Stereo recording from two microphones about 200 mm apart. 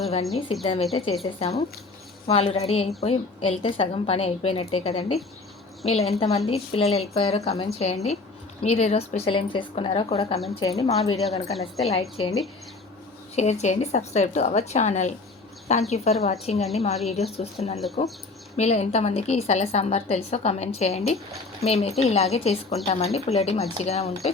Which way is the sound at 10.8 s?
30° left (ahead or behind).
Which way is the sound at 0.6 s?
30° left (ahead or behind).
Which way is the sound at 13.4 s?
35° left (ahead or behind).